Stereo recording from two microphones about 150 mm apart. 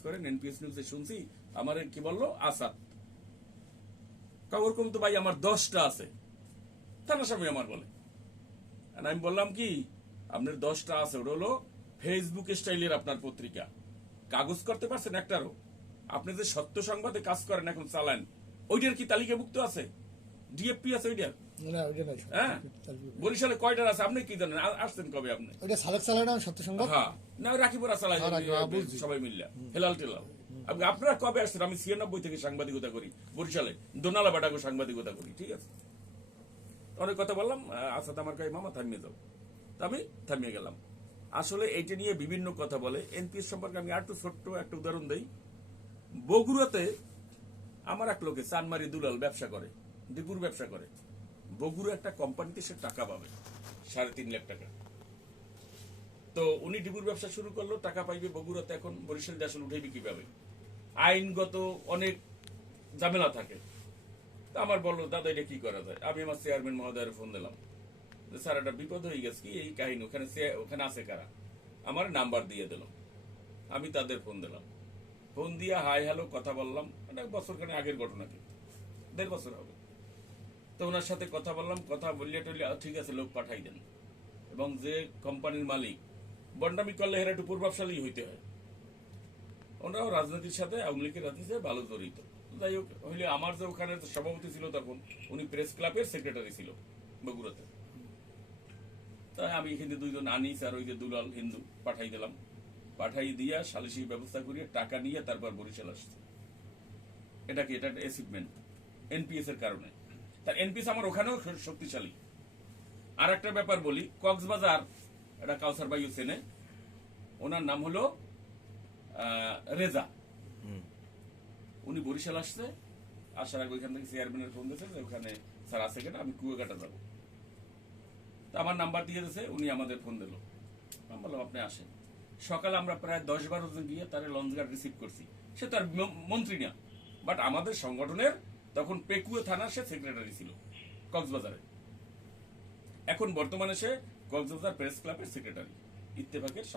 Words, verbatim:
করেন এনপিএস নিউজে শুনছি আমার কি বললো আসাদ, ওরকম তো ভাই আমার দশটা আছে, থানার সামনে আমার বলে। আমি বললাম কি আপনার দশটা আছে, ওটা হলো ফেসবুক স্টাইলের আপনার পত্রিকা, কাগজ করতে পারছেন একটারও? আপনি যে সত্য সংবাদে কাজ করেন এখন চালান, ওইটার কি তালিকাভুক্ত আছে? ডিএফপি আছে ওইটার? হ্যাঁ, বরিশালে কয়টার আছে আপনি কি জানেন? আসছেন কবে আপনি? সত্য সংবাদ না রাখিপুরা চালাই সবাই মিললে হেলাল টেলাল। আপনারা কবে আসছেন? আমি ছিয়ানব্বই থেকে সাংবাদিকতা করি বরিশালে, দোনালা বাটাগো সাংবাদিকতা করি, ঠিক আছে? অনেক কথা বললাম, আসাদ আমার কাছে মামা থামিয়ে যাও, আমি থামিয়ে গেলাম। আসলে এইটা নিয়ে বিভিন্ন কথা বলে। এনপিএস সম্পর্কে আমি আর একটু ছোট্ট একটা উদাহরণ দেই। বগুড়াতে আমার এক লোকে চানমারি দুলাল ব্যবসা করে, দীপুর ব্যবসা করে, বগুড়া একটা কোম্পানিতে সে টাকা পাবে সাড়ে তিন লাখ টাকা। তো উনি ডিপুর ব্যবসা শুরু করলো, টাকা পাইবে বগুড়াতে। এখন বরিশাল দিয়ে আসলে উঠেবি কিভাবে? আইনগত অনেক ঝামেলা থাকে। আমার বললো দাদা এটা কি করা যায়? আমি আমার চেয়ারম্যান মহোদয়ের ফোন দিলাম, স্যার একটা বিপদ হয়ে গেছে, কি এই কাহিনী, ওখানে ওখানে আছে কারা? আমার নাম্বার দিয়ে দিল, আমি তাদের ফোন দিলাম, ফোন দিয়ে হাই হ্যালো কথা বললাম। এটা বছরখানে আগের ঘটনা, কি দেড় বছর হবে। তো ওনার সাথে কথা বললাম, কথা বললিয়ে টলিয়ে ঠিক আছে লোক পাঠাই দেন। এবং যে কোম্পানির মালিক বন্ডামি করলে হেরা একটু প্রভাবশালী হইতে হয়। ওনারাও রাজনীতির সাথে আওয়ামী লীগের রাজনীতির সাথে ভালো জড়িত। যাই হোক, হইলে আমার যে ওখানে সভাপতি ছিল তখন উনি প্রেস ক্লাবের সেক্রেটারি ছিল বগুড়াতে। তাই আমি এখানে দুইজন আনিস আর ওই যে দুলাল হিন্দু পাঠাই দিলাম, পাঠাই দিয়া সালিশি ব্যবস্থা করিয়ে টাকা নিয়ে তারপর বরিশাল আসছে। এটা কি? এটা অ্যাচিভমেন্ট এনপিএস এর কারণে। তার এনপিএস আমার ওখানেও শক্তিশালী। আর একটা ব্যাপার বলি, কক্সবাজার এটা কাউসার ভাই হোসেনে, ওনার নাম হলো রেজা, উনি বরিশাল আসছে। আসার আগে ওইখান থেকে চেয়ারম্যানের ফোন দিয়েছে যে ওখানে স্যার আছে কেনা, আমি কুয়াকাটা যাবো। তা আমার নাম্বার দিয়ে দিয়েছে, উনি আমাদের ফোন দিল। আমি বললাম আপনি আসেন। সকালে আমরা প্রায় দশ বারো জন গিয়ে তার লঞ্চ গার্ড রিসিভ করছি। সে তার মন্ত্রী না, বাট আমাদের সংগঠনের তখন পেকুয়া থানা সে সেক্রেটারি ছিল কক্সবাজারে। এখন বর্তমানে সে কক্সবাজার প্রেস ক্লাবের সেক্রেটারি, ইত্তেফাকের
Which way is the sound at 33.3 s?
15° right (ahead or behind).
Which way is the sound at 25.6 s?
50° right (ahead or behind).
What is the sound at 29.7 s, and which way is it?
Speech, 20° right (ahead or behind).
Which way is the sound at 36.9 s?
15° right (ahead or behind).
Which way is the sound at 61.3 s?
25° right (ahead or behind).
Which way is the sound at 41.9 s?
20° right (ahead or behind).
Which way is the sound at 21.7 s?
50° right (ahead or behind).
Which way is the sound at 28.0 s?
30° right (ahead or behind).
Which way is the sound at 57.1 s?
55° right (ahead or behind).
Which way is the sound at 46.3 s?
20° right (ahead or behind).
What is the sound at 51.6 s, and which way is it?
A man's voice, 20° right (ahead or behind).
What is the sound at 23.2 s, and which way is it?
Speech, 25° right (ahead or behind).